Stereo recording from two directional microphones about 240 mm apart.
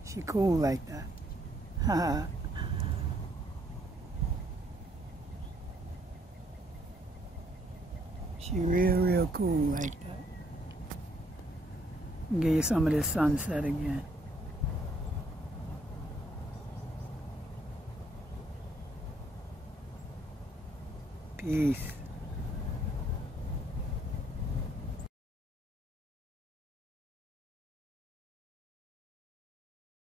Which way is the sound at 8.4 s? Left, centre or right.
Right.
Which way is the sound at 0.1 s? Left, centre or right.
Centre.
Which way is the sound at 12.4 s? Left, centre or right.
Centre.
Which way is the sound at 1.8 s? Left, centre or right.
Centre.